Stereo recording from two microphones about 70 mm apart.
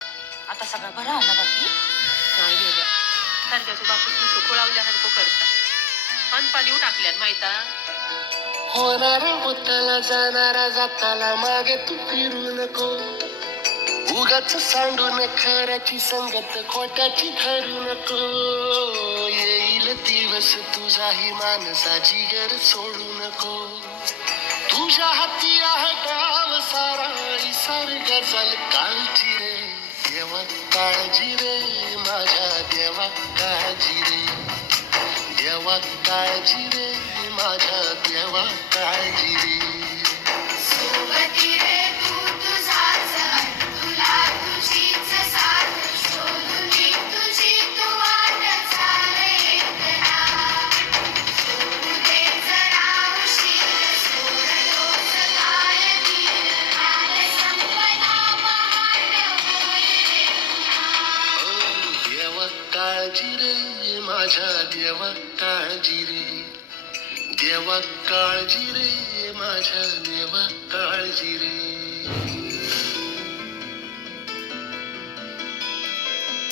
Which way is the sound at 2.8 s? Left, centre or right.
Centre.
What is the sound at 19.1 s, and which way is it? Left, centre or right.
Music, centre.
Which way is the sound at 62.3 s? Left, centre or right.
Right.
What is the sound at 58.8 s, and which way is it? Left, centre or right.
Music, right.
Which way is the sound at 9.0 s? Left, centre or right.
Right.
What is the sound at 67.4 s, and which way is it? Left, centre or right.
Music, right.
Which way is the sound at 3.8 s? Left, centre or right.
Right.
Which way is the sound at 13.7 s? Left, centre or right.
Right.